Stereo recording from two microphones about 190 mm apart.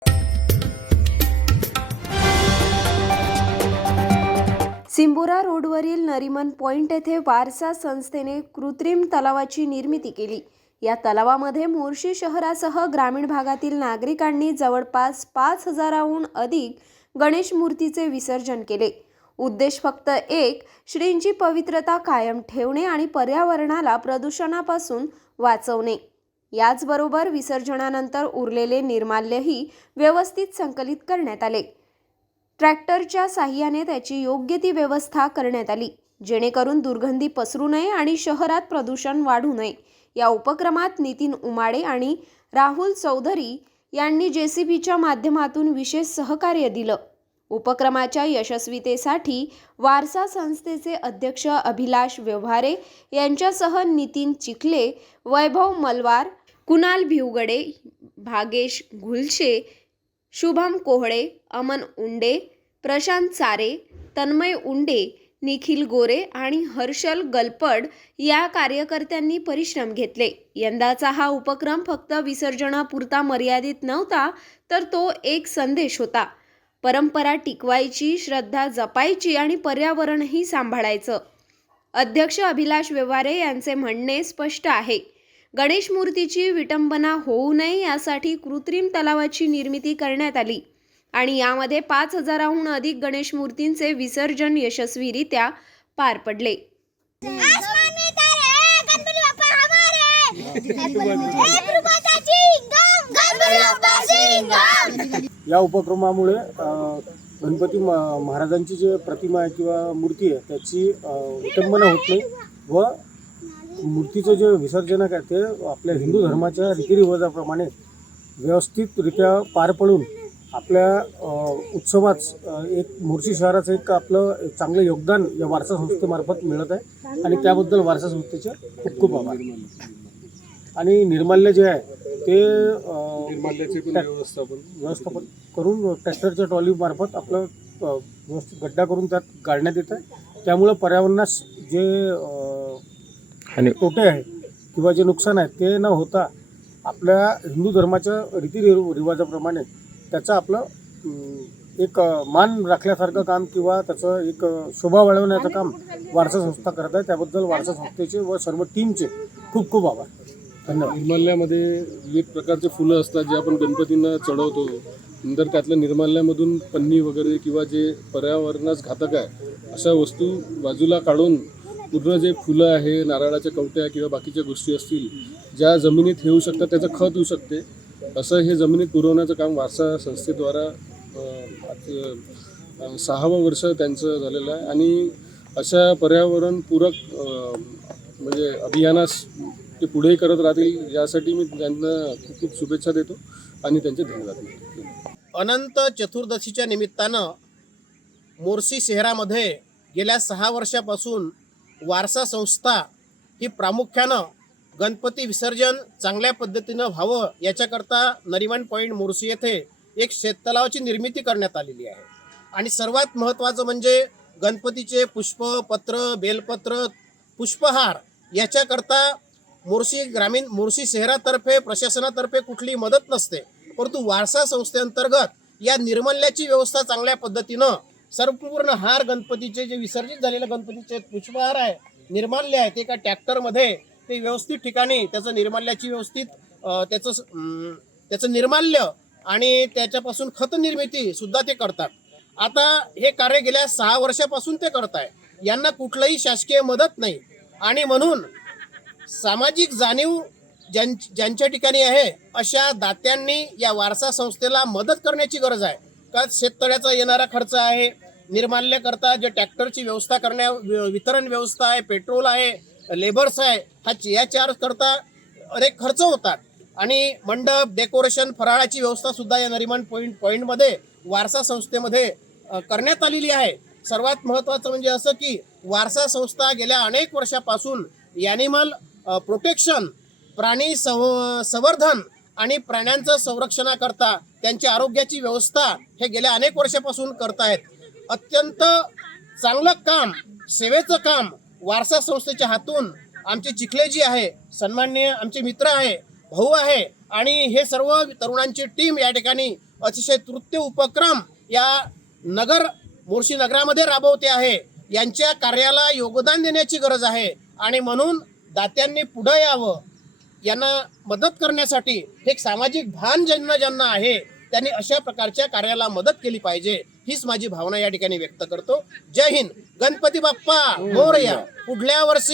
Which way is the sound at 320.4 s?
25° left (ahead or behind).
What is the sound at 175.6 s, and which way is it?
Speech, 20° left (ahead or behind).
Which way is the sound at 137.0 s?
5° right (ahead or behind).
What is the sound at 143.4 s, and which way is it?
Speech, 5° left (ahead or behind).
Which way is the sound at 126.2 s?
10° left (ahead or behind).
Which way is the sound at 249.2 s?
25° left (ahead or behind).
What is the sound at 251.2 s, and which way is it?
Speech, 25° left (ahead or behind).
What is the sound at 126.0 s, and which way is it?
Speech, 10° right (ahead or behind).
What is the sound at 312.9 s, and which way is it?
Speech, 25° left (ahead or behind).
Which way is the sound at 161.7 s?
30° left (ahead or behind).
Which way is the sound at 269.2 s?
25° left (ahead or behind).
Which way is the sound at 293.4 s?
5° left (ahead or behind).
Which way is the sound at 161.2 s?
50° left (ahead or behind).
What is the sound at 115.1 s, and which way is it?
Speech, 10° left (ahead or behind).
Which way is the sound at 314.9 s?
30° left (ahead or behind).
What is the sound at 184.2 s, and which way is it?
Speech, 25° left (ahead or behind).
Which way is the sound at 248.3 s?
65° left (ahead or behind).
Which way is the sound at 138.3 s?
5° left (ahead or behind).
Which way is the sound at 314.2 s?
5° left (ahead or behind).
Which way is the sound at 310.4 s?
25° left (ahead or behind).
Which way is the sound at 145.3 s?
15° left (ahead or behind).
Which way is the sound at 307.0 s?
25° left (ahead or behind).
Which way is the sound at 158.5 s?
10° left (ahead or behind).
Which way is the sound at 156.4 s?
15° left (ahead or behind).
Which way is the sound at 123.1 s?
10° right (ahead or behind).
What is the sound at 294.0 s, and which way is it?
Speech, 20° left (ahead or behind).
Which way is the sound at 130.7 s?
10° left (ahead or behind).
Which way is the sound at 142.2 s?
10° left (ahead or behind).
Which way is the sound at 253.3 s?
25° left (ahead or behind).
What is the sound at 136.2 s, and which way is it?
Speech, 10° left (ahead or behind).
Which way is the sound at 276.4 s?
25° left (ahead or behind).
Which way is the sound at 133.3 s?
50° left (ahead or behind).